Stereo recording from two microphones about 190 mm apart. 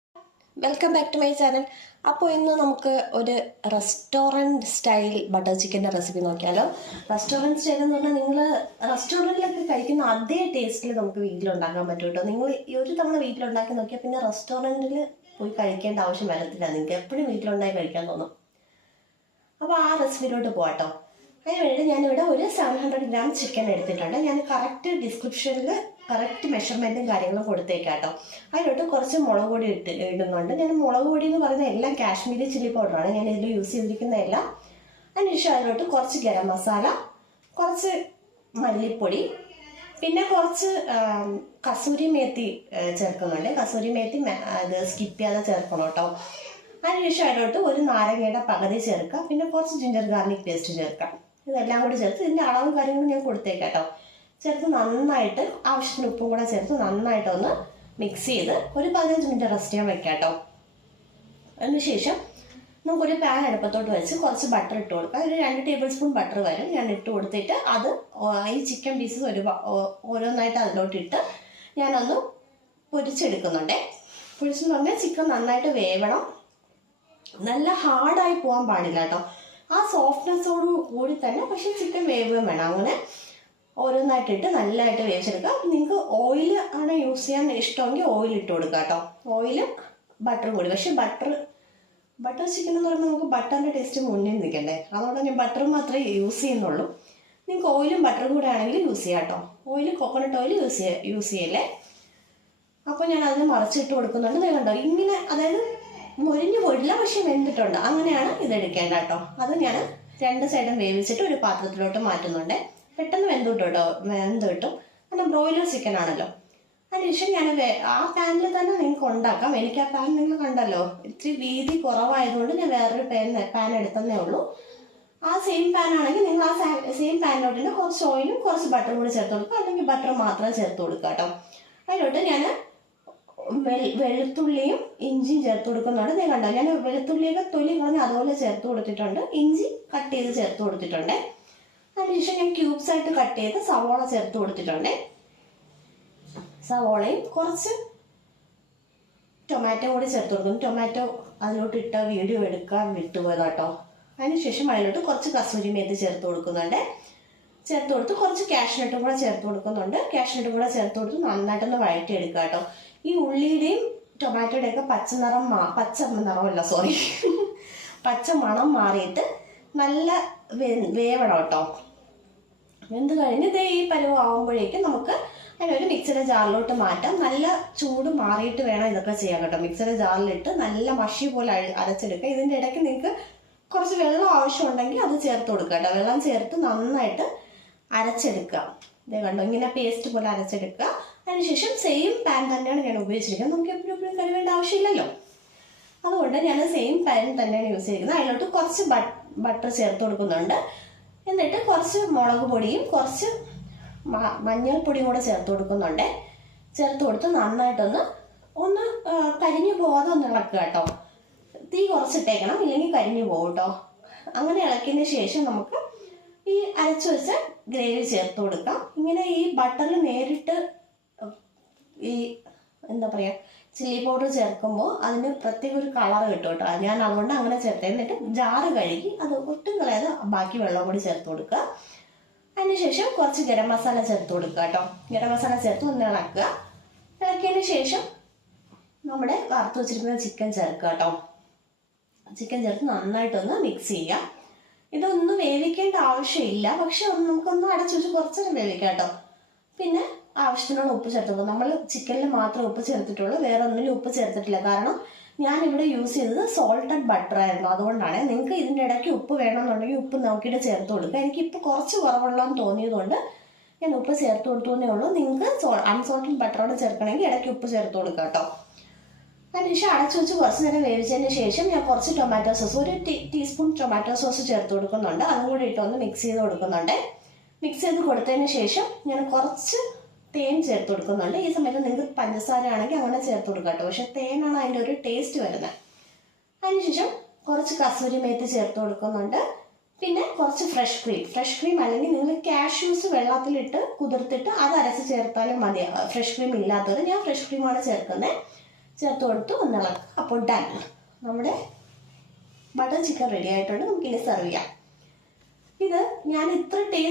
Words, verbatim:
Welcome back to my channel. അപ്പോൾ ഇന്ന് നമുക്ക് ഒരു റെസ്റ്റോറൻറ്റ് സ്റ്റൈൽ ബട്ടർ ചിക്കൻ്റെ റെസിപ്പി നോക്കിയാലോ. റെസ്റ്റോറൻറ്റ് സ്റ്റൈൽ എന്ന് പറഞ്ഞാൽ നിങ്ങൾ റെസ്റ്റോറൻറ്റിലൊക്കെ കഴിക്കുന്ന അതേ ടേസ്റ്റിൽ നമുക്ക് വീട്ടിലുണ്ടാക്കാൻ പറ്റും കേട്ടോ. നിങ്ങൾ ഈ ഒരു തവണ വീട്ടിലുണ്ടാക്കി നോക്കിയാൽ പിന്നെ റെസ്റ്റോറൻറ്റിൽ പോയി കഴിക്കേണ്ട ആവശ്യം വരത്തില്ല. നിങ്ങൾക്ക് എപ്പോഴും വീട്ടിലുണ്ടാക്കി കഴിക്കാൻ തോന്നും. അപ്പോൾ ആ റെസിപ്പിയിലോട്ട് പോകാട്ടോ. അതിന് വേണ്ടി ഞാനിവിടെ ഒരു സെവൻ ഹൺഡ്രഡ് ഗ്രാം ചിക്കൻ എടുത്തിട്ടുണ്ട്. ഞാൻ കറക്റ്റ് ഡിസ്ക്രിപ്ഷനിൽ കറക്റ്റ് മെഷർമെൻറ്റും കാര്യങ്ങളും കൊടുത്തേക്കാം കേട്ടോ. അതിലോട്ട് കുറച്ച് മുളക് പൊടി ഇട്ട് ഇടുന്നുണ്ട്. ഞാൻ മുളക് പൊടി എന്ന് പറയുന്നത് എല്ലാം കാശ്മീരി ചില്ലി പൗഡറാണ് ഞാൻ ഇതിൽ യൂസ് ചെയ്തിരിക്കുന്നതെല്ലാം. അതിനുശേഷം അതിലോട്ട് കുറച്ച് ഗരം മസാല, കുറച്ച് മല്ലിപ്പൊടി, പിന്നെ കുറച്ച് കസൂരി മേത്തി ചേർക്കുന്നുണ്ട്. കസൂരി മേത്തി ഇത് സ്കിപ്പ് ചെയ്യാതെ ചേർക്കണം കേട്ടോ. അതിനുശേഷം അതിലോട്ട് ഒരു നാരങ്ങയുടെ പകുതി ചേർക്കാം. പിന്നെ കുറച്ച് ജിഞ്ചർ ഗാർലിക് പേസ്റ്റ് ചേർക്കാം. ഇതെല്ലാം കൂടി ചേർത്ത് ഇതിൻ്റെ അളവും കാര്യങ്ങളും ഞാൻ കൊടുത്തേക്കാം കേട്ടോ. ചേർത്ത് നന്നായിട്ട് ആവശ്യത്തിന് ഉപ്പും കൂടെ ചേർത്ത് നന്നായിട്ടൊന്ന് മിക്സ് ചെയ്ത് ഒരു പതിനഞ്ച് മിനിറ്റ് റെസ്റ്റ് ചെയ്യാൻ വെക്കാം കേട്ടോ. അതിനുശേഷം നമുക്കൊരു പാൻ അടുപ്പത്തോട്ട് വെച്ച് കുറച്ച് ബട്ടർ ഇട്ട് കൊടുക്കാം. ഒരു രണ്ട് ടേബിൾ സ്പൂൺ ബട്ടർ വരും ഞാൻ ഇട്ട് കൊടുത്തിട്ട് അത് ഈ ചിക്കൻ പീസസ് ഒരു ഓരോന്നായിട്ട് അതിലോട്ടിട്ട് ഞാനൊന്ന് പൊരിച്ചെടുക്കുന്നുണ്ടേ. പൊരിച്ചെന്ന് പറഞ്ഞാൽ ചിക്കൻ നന്നായിട്ട് വേവണം, നല്ല ഹാർഡായി പോകാൻ പാടില്ല കേട്ടോ. ആ സോഫ്റ്റ്നെസ്സോട് കൂടി തന്നെ പക്ഷേ ചിക്കൻ വേവുകയും വേണം. അങ്ങനെ ഓരോന്നായിട്ടിട്ട് നല്ലതായിട്ട് വേവിച്ചെടുക്കുക. നിങ്ങൾക്ക് ഓയിൽ ആണ് യൂസ് ചെയ്യാൻ ഇഷ്ടമെങ്കിൽ ഓയിൽ ഇട്ട് കൊടുക്കുക കേട്ടോ. ഓയിലും ബട്ടറും കൂടി. പക്ഷേ ബട്ടർ ബട്ടർ ചിക്കൻ എന്ന് പറയുമ്പോൾ നമുക്ക് ബട്ടറിൻ്റെ ടേസ്റ്റ് മുന്നിൽ നിൽക്കണ്ടേ, അതുകൊണ്ട് ഞാൻ ബട്ടർ മാത്രമേ യൂസ് ചെയ്യുന്നുള്ളൂ. നിങ്ങൾക്ക് ഓയിലും ബട്ടറും കൂടെ ആണെങ്കിൽ യൂസ് ചെയ്യാം കേട്ടോ. ഓയിൽ കോക്കനട്ട് ഓയിൽ യൂസ് ചെയ്യ യൂസ് ചെയ്യല്ലേ. അപ്പോൾ ഞാൻ അതിന് മറിച്ചിട്ട് കൊടുക്കുന്നുണ്ട്. കണ്ടോ ഇങ്ങനെ, അതായത് മൊരിഞ്ഞു പോയിട്ടില്ല പക്ഷെ വെന്തിട്ടുണ്ട്. അങ്ങനെയാണ് ഇതെടുക്കേണ്ട കേട്ടോ. അത് ഞാൻ രണ്ട് സൈഡും വേവിച്ചിട്ട് ഒരു പാത്രത്തിലോട്ട് മാറ്റുന്നുണ്ട്. പെട്ടെന്ന് വെന്തിട്ടു കേട്ടോ, വെന്ത് കിട്ടും. കാരണം ബ്രോയിലർ ചിക്കൻ ആണല്ലോ. അതിനുശേഷം ഞാൻ ആ പാനിൽ തന്നെ നിങ്ങൾക്ക് ഉണ്ടാക്കാം. എനിക്ക് ആ പാൻ നിങ്ങൾ കണ്ടല്ലോ, ഇത്തിരി വീതി കുറവായതുകൊണ്ട് ഞാൻ വേറൊരു പാൻ പാൻ എടുത്തതേ ഉള്ളൂ. ആ സെയിം പാൻ ആണെങ്കിൽ നിങ്ങൾ ആ സെയിം പാനിലോട്ട് തന്നെ കുറച്ച് ഓയിലും കുറച്ച് ബട്ടറും കൂടി ചേർത്ത് കൊടുക്കുക, അല്ലെങ്കിൽ ബട്ടർ മാത്രം ചേർത്ത് കൊടുക്കുക കേട്ടോ. അതിലോട്ട് ഞാൻ വെളുത്തുള്ളിയും ഇഞ്ചിയും ചേർത്ത് കൊടുക്കുന്നുണ്ട്. ഞാൻ കണ്ടോ ഞാൻ വെളുത്തുള്ളിയൊക്കെ തൊലി കളഞ്ഞ് അതുപോലെ ചേർത്ത് കൊടുത്തിട്ടുണ്ട്. ഇഞ്ചി കട്ട് ചെയ്ത് ചേർത്ത് കൊടുത്തിട്ടുണ്ട്. അതിനുശേഷം ഞാൻ ക്യൂബ്സ് ആയിട്ട് കട്ട് ചെയ്ത് സവോള ചേർത്ത് കൊടുത്തിട്ടുണ്ട്. സവോളയും കുറച്ച് ടൊമാറ്റോ കൂടി ചേർത്ത് കൊടുക്കും. ടൊമാറ്റോ അതിലോട്ട് ഇട്ട വീഡിയോ എടുക്കാൻ വിട്ടുപോയതാ കേട്ടോ. അതിനുശേഷം അതിലോട്ട് കുറച്ച് കസൂരി മേത്തി ചേർത്ത് കൊടുക്കുന്നുണ്ട്. ചേർത്ത് കൊടുത്ത് കുറച്ച് കാഷ്നട്ടും കൂടെ ചേർത്ത് കൊടുക്കുന്നുണ്ട്. കാഷ്നട്ടും കൂടെ ചേർത്ത് കൊടുത്ത് നന്നായിട്ടൊന്ന് വഴറ്റി എടുക്കുക കേട്ടോ. ഈ ഉള്ളിയുടെയും ടൊമാറ്റോയുടെ ഒക്കെ പച്ച നിറം മാ പച്ച നിറമല്ല സോറി പച്ച മണം മാറിയിട്ട് നല്ല വേ വേവണം കേട്ടോ. വെന്ത് കഴിഞ്ഞ് ഇതേ ഈ പരുവാകുമ്പോഴേക്കും നമുക്ക് അതിനൊരു മിക്സിയുടെ ജാറിലോട്ട് മാറ്റാം. നല്ല ചൂട് മാറിയിട്ട് വേണം ഇതൊക്കെ ചെയ്യാൻ കേട്ടോ. മിക്സിയുടെ ജാറിലിട്ട് നല്ല മഷി പോലെ അരച്ചെടുക്കുക. ഇതിൻ്റെ ഇടയ്ക്ക് നിങ്ങൾക്ക് കുറച്ച് വെള്ളം ആവശ്യമുണ്ടെങ്കിൽ അത് ചേർത്ത് കൊടുക്കുക കേട്ടോ. വെള്ളം ചേർത്ത് നന്നായിട്ട് അരച്ചെടുക്കുക. ഇതേ കണ്ടോ, ഇങ്ങനെ പേസ്റ്റ് പോലെ അരച്ചെടുക്കുക. അതിനുശേഷം സെയിം പാൻ തന്നെയാണ് ഞാൻ ഉപയോഗിച്ചിരിക്കുന്നത്. നമുക്ക് എപ്പോഴും എപ്പോഴും കഴുകേണ്ട ആവശ്യമില്ലല്ലോ, അതുകൊണ്ട് ഞാൻ സെയിം പാൻ തന്നെയാണ് യൂസ് ചെയ്യുന്നത്. അതിലോട്ട് കുറച്ച് ബട്ടർ ചേർത്ത് കൊടുക്കുന്നുണ്ട്. എന്നിട്ട് കുറച്ച് മുളക് പൊടിയും കുറച്ച് മഞ്ഞൾപ്പൊടിയും കൂടെ ചേർത്ത് കൊടുക്കുന്നുണ്ട്. ചേർത്ത് കൊടുത്ത് നന്നായിട്ടൊന്ന് ഒന്ന് കരിഞ്ഞു പോകാതെ ഒന്ന് ഇളക്കുക കേട്ടോ. തീ കുറച്ചിട്ടേക്കണം, ഇല്ലെങ്കിൽ കരിഞ്ഞു പോകും കേട്ടോ. അങ്ങനെ ഇളക്കിയതിന് ശേഷം നമുക്ക് ഈ അരച്ചു വെച്ച ഗ്രേവി ചേർത്ത് കൊടുക്കാം. ഇങ്ങനെ ഈ ബട്ടറിൽ നേരിട്ട് ഈ എന്താ പറയുക ചില്ലി പൗഡർ ചേർക്കുമ്പോൾ അതിന് പ്രത്യേക ഒരു കളർ കിട്ടും കേട്ടോ. ഞാൻ അതുകൊണ്ട് അങ്ങനെ ചേർത്ത് എന്നിട്ട് ജാറ് കഴുകി അത് ഒട്ടും കളയാതെ ബാക്കി വെള്ളം കൂടി ചേർത്ത് കൊടുക്കുക. അതിനുശേഷം കുറച്ച് ഗരം മസാല ചേർത്ത് കൊടുക്കുക കേട്ടോ. ഗരം മസാല ചേർത്ത് ഒന്ന് ഇളക്കുക. ഇളക്കിയതിന് ശേഷം നമ്മുടെ വറുത്ത് വെച്ചിരിക്കുന്ന ചിക്കൻ ചേർക്കുക കേട്ടോ. ചിക്കൻ ചേർത്ത് നന്നായിട്ടൊന്ന് മിക്സ് ചെയ്യാം. ഇതൊന്നും വേവിക്കേണ്ട ആവശ്യമില്ല, പക്ഷെ നമുക്കൊന്ന് അടച്ചു വെച്ച് കുറച്ചേരം വേവിക്കാം കേട്ടോ. പിന്നെ ആവശ്യത്തിനുള്ള ഉപ്പ് ചേർത്ത്, നമ്മൾ ചിക്കനിൽ മാത്രമേ ഉപ്പ് ചേർത്തിട്ടുള്ളൂ, വേറെ ഒന്നിലും ഉപ്പ് ചേർത്തിട്ടില്ല. കാരണം ഞാനിവിടെ യൂസ് ചെയ്തത് സോൾട്ടഡ് ബട്ടർ ആയിരുന്നു, അതുകൊണ്ടാണ്. നിങ്ങൾക്ക് ഇതിൻ്റെ ഇടയ്ക്ക് ഉപ്പ് വേണമെന്നുണ്ടെങ്കിൽ ഉപ്പ് നോക്കിയിട്ട് ചേർത്ത് കൊടുക്കുക. എനിക്കിപ്പോൾ കുറച്ച് കുറവുള്ളതെന്ന് തോന്നിയതുകൊണ്ട് ഞാൻ ഉപ്പ് ചേർത്ത് കൊടുത്തേ ഉള്ളൂ. നിങ്ങൾക്ക് അൺസോൾട്ടഡ് ബട്ടറോട് ചേർക്കണമെങ്കിൽ ഇടയ്ക്ക് ഉപ്പ് ചേർത്ത് കൊടുക്കുക കേട്ടോ. അതിനുശേഷം അടച്ചു വെച്ച് കുറച്ച് നേരം വേവിച്ചതിന് ശേഷം ഞാൻ കുറച്ച് ടൊമാറ്റോ സോസ്, ഒരു ടീ ടീസ്പൂൺ ടൊമാറ്റോ സോസ് ചേർത്ത് കൊടുക്കുന്നുണ്ട്. അതും കൂടി ഇട്ടൊന്ന് മിക്സ് ചെയ്ത് കൊടുക്കുന്നുണ്ട്. മിക്സ് ചെയ്ത് കൊടുത്തതിന് ശേഷം ഞാൻ കുറച്ച് തേൻ ചേർത്ത് കൊടുക്കുന്നുണ്ട്. ഈ സമയത്ത് നിങ്ങൾക്ക് പഞ്ചസാര ആണെങ്കിൽ അങ്ങനെ ചേർത്ത് കൊടുക്കാം കേട്ടോ. പക്ഷെ തേനാണ് അതിൻ്റെ ഒരു ടേസ്റ്റ് വരുന്നത്. അതിനുശേഷം കുറച്ച് കസൂരി മേത്തി ചേർത്ത് കൊടുക്കുന്നുണ്ട്. പിന്നെ കുറച്ച് ഫ്രഷ് ക്രീം ഫ്രഷ് ക്രീം അല്ലെങ്കിൽ നിങ്ങൾ കാഷ്യൂസ് വെള്ളത്തിലിട്ട് കുതിർത്തിട്ട് അത് അരച്ച് ചേർത്താലും മതി. ഫ്രഷ് ക്രീം ഇല്ലാത്തവർ ഞാൻ ഫ്രഷ് ക്രീമാണ് ചേർക്കുന്നത്. ചേർത്ത് കൊടുത്ത് ഒന്ന് ഇളക്കുക. അപ്പോൾ ഡൺ, നമ്മുടെ ബട്ടർ ചിക്കൻ റെഡി ആയിട്ടുണ്ട്. നമുക്കിനി സെർവ് ചെയ്യാം. ഇത് ഞാൻ ഇത്ര ടേസ്റ്റ്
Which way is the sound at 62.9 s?
45° right (ahead or behind).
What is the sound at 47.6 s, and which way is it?
A woman's voice, 45° right (ahead or behind).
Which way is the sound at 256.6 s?
55° right (ahead or behind).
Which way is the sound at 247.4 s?
45° right (ahead or behind).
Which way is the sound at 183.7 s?
45° right (ahead or behind).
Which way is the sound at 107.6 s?
50° right (ahead or behind).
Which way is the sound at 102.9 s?
45° right (ahead or behind).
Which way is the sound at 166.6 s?
45° right (ahead or behind).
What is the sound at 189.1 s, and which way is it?
A woman's voice, 45° right (ahead or behind).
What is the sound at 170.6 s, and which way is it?
A woman's voice, 45° right (ahead or behind).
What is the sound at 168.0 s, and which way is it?
A woman's voice, 45° right (ahead or behind).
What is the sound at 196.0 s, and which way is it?
A woman's voice, 50° right (ahead or behind).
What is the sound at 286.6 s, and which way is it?
A woman's voice, 45° right (ahead or behind).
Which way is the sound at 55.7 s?
45° right (ahead or behind).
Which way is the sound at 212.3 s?
45° right (ahead or behind).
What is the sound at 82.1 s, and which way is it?
Speech, 45° right (ahead or behind).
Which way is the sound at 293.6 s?
45° right (ahead or behind).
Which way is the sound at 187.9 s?
50° right (ahead or behind).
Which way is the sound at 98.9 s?
45° right (ahead or behind).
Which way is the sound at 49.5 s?
45° right (ahead or behind).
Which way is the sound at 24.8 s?
45° right (ahead or behind).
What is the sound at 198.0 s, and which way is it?
A woman's voice, 45° right (ahead or behind).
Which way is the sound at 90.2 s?
45° right (ahead or behind).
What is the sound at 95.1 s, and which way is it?
Speech, 50° right (ahead or behind).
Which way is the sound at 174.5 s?
45° right (ahead or behind).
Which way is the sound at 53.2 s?
45° right (ahead or behind).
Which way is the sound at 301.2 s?
45° right (ahead or behind).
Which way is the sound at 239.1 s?
45° right (ahead or behind).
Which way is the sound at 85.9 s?
45° right (ahead or behind).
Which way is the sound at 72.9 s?
50° right (ahead or behind).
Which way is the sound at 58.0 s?
50° right (ahead or behind).